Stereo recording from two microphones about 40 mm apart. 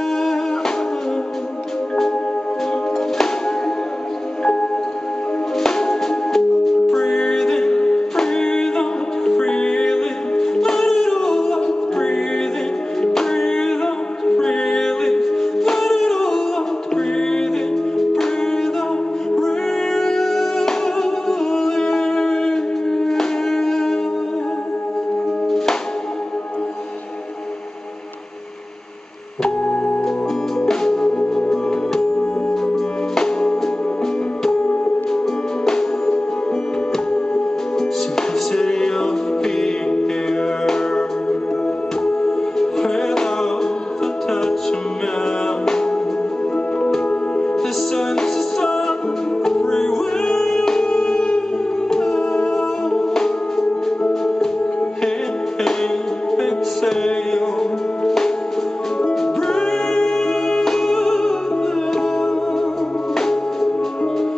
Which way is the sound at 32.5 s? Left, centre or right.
Centre.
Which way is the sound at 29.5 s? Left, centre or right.
Left.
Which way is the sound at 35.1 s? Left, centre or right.
Centre.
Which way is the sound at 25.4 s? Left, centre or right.
Centre.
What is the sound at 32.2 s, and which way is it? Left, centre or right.
Music, left.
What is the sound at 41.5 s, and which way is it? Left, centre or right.
Music, centre.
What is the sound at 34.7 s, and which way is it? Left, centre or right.
Music, left.